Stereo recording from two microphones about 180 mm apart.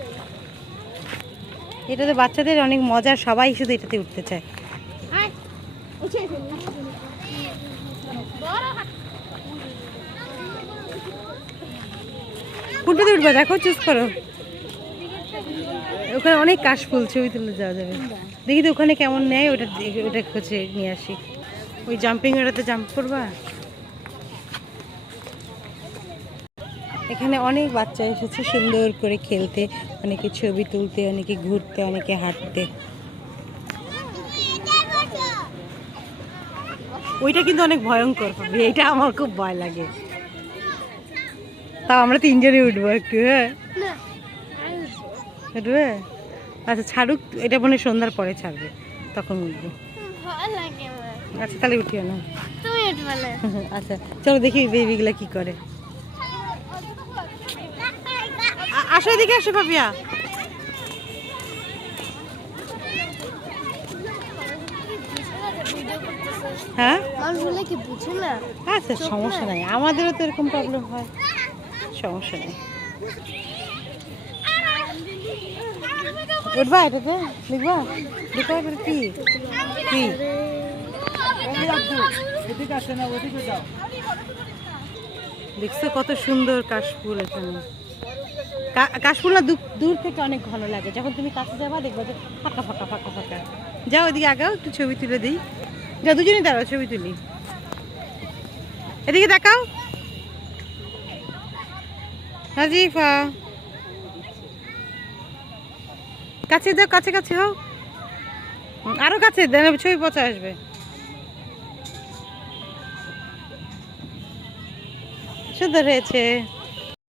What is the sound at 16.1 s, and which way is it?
Speech, 10° left (ahead or behind).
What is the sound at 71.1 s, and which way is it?
Children playing, 65° left (ahead or behind).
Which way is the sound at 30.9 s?
45° left (ahead or behind).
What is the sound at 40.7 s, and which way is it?
Children playing, 65° left (ahead or behind).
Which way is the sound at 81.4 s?
25° left (ahead or behind).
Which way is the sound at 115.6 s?
Centre (ahead or behind).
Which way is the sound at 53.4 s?
20° left (ahead or behind).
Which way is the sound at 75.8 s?
15° left (ahead or behind).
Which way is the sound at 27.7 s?
20° left (ahead or behind).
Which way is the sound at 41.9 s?
10° left (ahead or behind).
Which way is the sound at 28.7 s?
55° left (ahead or behind).